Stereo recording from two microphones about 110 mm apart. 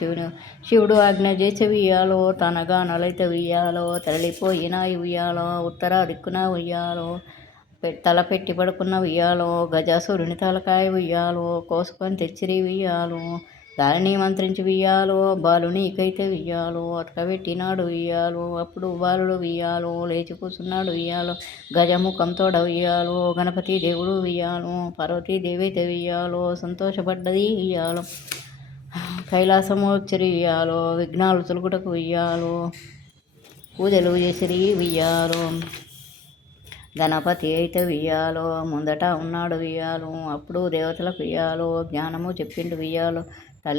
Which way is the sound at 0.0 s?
30° left (ahead or behind).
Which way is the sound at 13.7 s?
30° left (ahead or behind).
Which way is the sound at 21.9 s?
30° left (ahead or behind).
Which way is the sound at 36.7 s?
25° left (ahead or behind).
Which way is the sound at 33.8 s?
30° left (ahead or behind).